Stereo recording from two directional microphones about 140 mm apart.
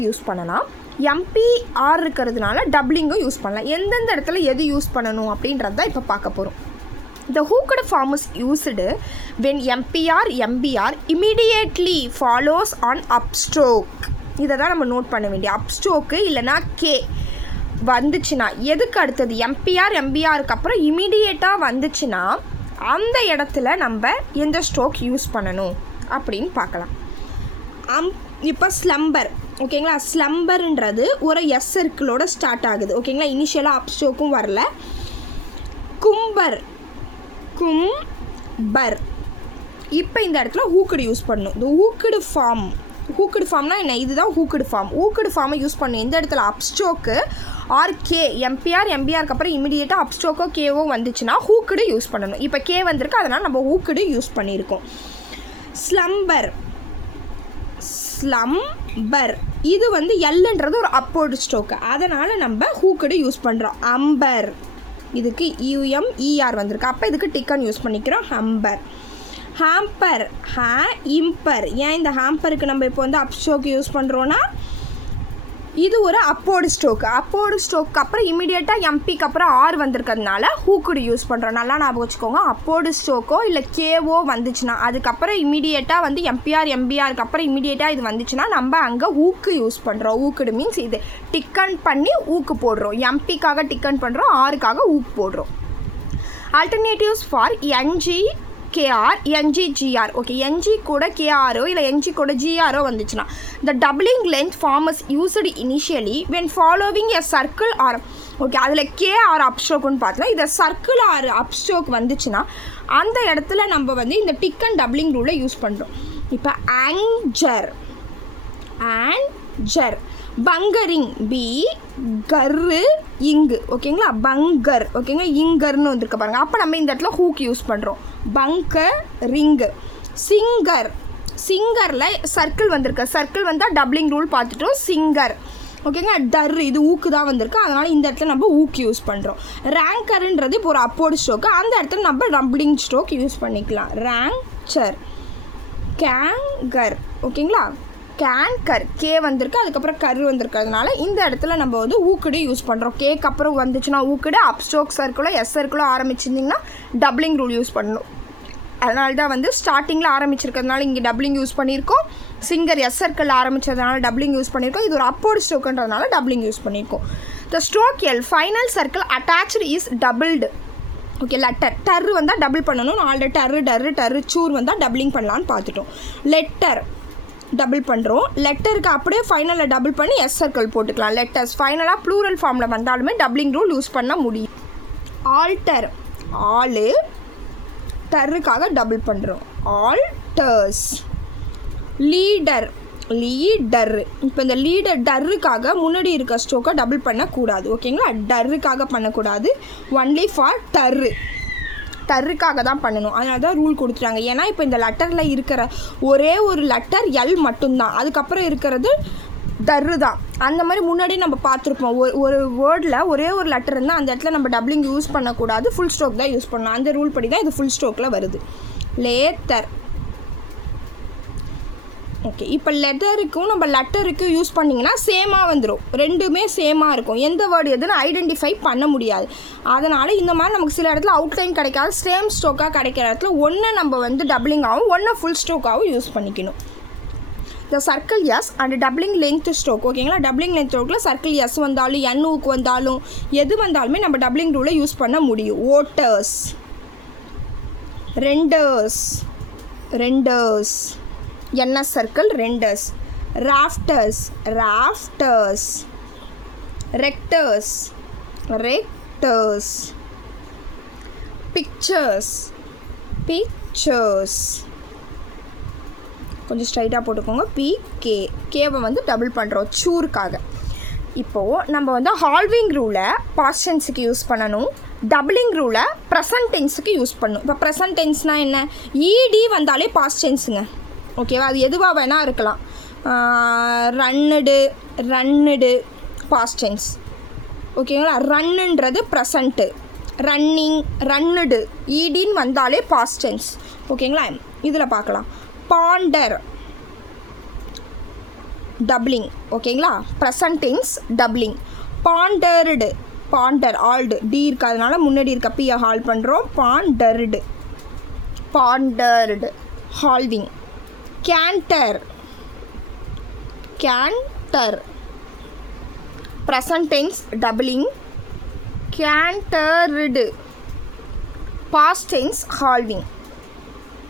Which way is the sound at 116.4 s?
35° left (ahead or behind).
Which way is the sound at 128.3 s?
50° left (ahead or behind).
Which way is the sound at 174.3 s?
40° left (ahead or behind).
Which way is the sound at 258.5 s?
45° left (ahead or behind).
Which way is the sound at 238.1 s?
20° left (ahead or behind).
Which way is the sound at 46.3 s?
25° left (ahead or behind).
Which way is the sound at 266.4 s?
45° left (ahead or behind).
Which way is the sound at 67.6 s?
40° left (ahead or behind).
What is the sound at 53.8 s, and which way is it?
A woman's voice, 40° left (ahead or behind).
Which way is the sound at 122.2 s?
40° left (ahead or behind).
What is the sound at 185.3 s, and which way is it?
A woman's voice, 60° left (ahead or behind).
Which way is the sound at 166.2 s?
45° left (ahead or behind).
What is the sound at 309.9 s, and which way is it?
A woman's voice, 55° left (ahead or behind).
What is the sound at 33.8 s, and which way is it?
A woman's voice, 60° left (ahead or behind).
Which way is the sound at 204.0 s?
35° left (ahead or behind).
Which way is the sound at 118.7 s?
40° left (ahead or behind).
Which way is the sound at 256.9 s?
70° left (ahead or behind).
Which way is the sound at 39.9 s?
20° left (ahead or behind).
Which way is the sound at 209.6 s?
20° left (ahead or behind).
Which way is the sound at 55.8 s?
50° left (ahead or behind).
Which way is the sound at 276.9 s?
35° left (ahead or behind).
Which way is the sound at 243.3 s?
60° left (ahead or behind).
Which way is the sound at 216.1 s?
60° left (ahead or behind).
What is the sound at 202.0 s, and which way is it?
A woman's voice, 20° left (ahead or behind).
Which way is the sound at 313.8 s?
50° left (ahead or behind).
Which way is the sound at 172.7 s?
50° left (ahead or behind).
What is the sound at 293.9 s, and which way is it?
A woman's voice, 55° left (ahead or behind).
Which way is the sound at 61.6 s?
45° left (ahead or behind).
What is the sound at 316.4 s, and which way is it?
A woman's voice, centre (ahead or behind).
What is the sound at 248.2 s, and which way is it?
A woman's voice, 60° left (ahead or behind).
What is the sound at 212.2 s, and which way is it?
Speech, 15° left (ahead or behind).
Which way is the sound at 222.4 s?
45° left (ahead or behind).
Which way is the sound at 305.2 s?
45° left (ahead or behind).